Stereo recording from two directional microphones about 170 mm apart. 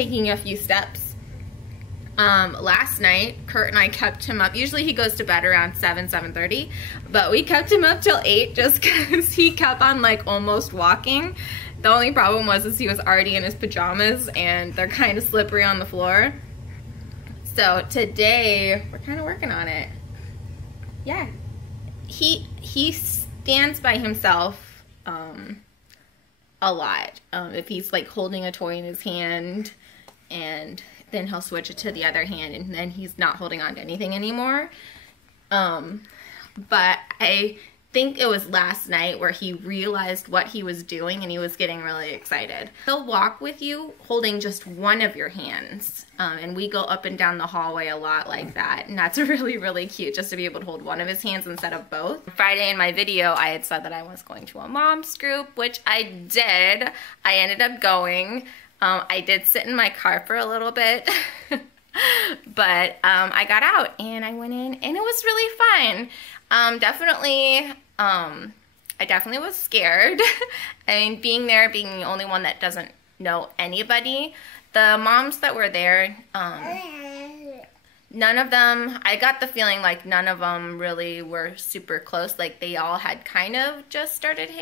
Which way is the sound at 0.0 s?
10° left (ahead or behind).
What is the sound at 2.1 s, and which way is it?
A woman's voice, 15° left (ahead or behind).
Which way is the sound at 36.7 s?
15° left (ahead or behind).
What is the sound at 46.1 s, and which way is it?
Speech, 15° left (ahead or behind).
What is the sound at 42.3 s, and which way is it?
Speech, 15° left (ahead or behind).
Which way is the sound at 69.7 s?
15° left (ahead or behind).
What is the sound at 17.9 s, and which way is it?
A woman's voice, 25° left (ahead or behind).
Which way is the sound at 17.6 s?
15° left (ahead or behind).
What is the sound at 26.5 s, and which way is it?
A woman's voice, 10° left (ahead or behind).